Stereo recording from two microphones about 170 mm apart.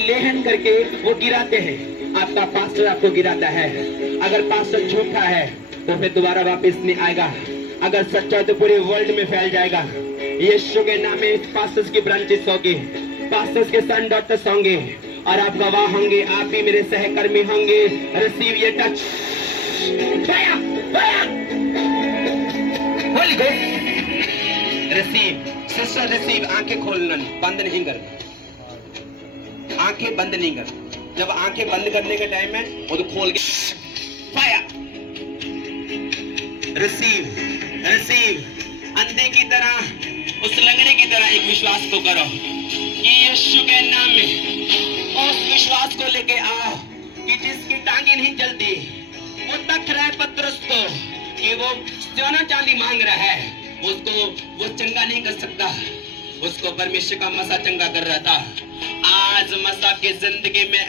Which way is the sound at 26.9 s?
75° right (ahead or behind).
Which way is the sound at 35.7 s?
90° right.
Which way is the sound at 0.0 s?
80° right.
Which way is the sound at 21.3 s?
60° right (ahead or behind).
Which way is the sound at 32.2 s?
45° right (ahead or behind).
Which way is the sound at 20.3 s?
75° right (ahead or behind).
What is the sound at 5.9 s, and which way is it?
A man's voice, 75° right (ahead or behind).